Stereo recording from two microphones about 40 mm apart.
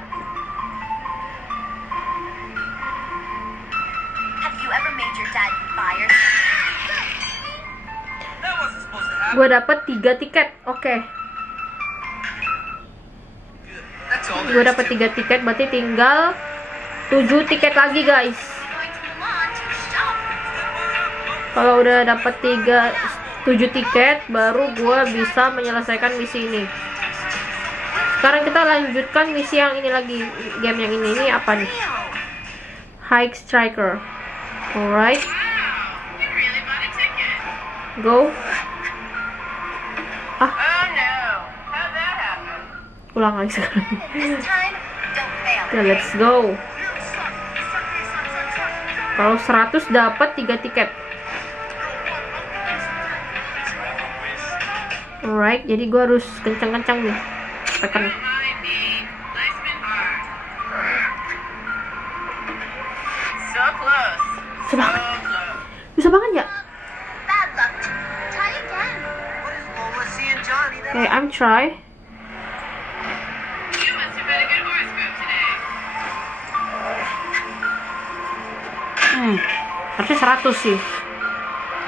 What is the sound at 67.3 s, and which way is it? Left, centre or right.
Music, centre.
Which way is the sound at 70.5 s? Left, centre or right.
Right.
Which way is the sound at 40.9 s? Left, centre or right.
Right.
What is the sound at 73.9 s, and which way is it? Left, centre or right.
Music, right.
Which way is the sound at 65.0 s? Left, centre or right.
Right.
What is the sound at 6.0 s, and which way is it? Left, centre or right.
Speech, centre.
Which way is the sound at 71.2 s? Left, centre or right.
Right.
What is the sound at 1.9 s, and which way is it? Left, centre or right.
Music, centre.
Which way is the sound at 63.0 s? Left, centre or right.
Left.